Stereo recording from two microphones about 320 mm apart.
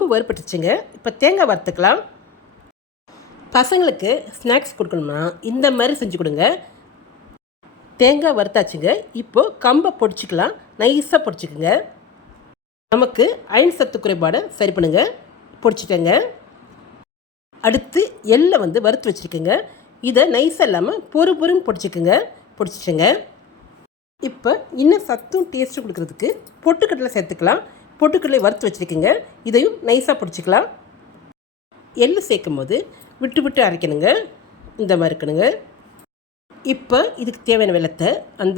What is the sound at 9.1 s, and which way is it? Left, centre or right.
Speech, centre.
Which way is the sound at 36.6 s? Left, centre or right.
Centre.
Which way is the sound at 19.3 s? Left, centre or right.
Centre.